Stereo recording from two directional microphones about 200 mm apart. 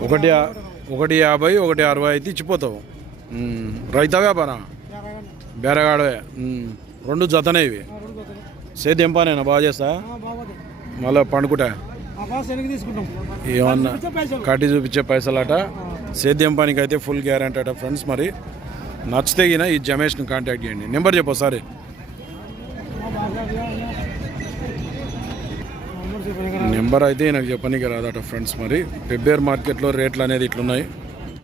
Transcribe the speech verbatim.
ఒకటి ఒకటి యాభై ఒకటి అరవై అయితే ఇచ్చిపోతావు. రైతా వ్యాపారా బేరగాడే రెండు జతనే ఇవి. సేద్యం పనేనా బాగా చేస్తా మళ్ళీ పండుకుంటా ఏమన్నా కట్టి చూపించే పైసలట. సేద్యం పనికి అయితే ఫుల్ గ్యారెంటీ అట ఫ్రెండ్స్. మరి నచ్చితే గిన ఈ జమేష్ని కాంటాక్ట్ చేయండి. నెంబర్ చెప్పు ఒకసారి. నెంబర్ అయితే నాకు చెప్పనీకి రాదట ఫ్రెండ్స్. మరి పెబ్బేర్ మార్కెట్లో రేట్లు అనేది ఇట్లున్నాయి.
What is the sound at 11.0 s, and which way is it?
Speech, centre (ahead or behind).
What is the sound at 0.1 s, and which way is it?
Speech, 25° right (ahead or behind).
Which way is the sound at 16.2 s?
15° right (ahead or behind).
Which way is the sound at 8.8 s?
20° right (ahead or behind).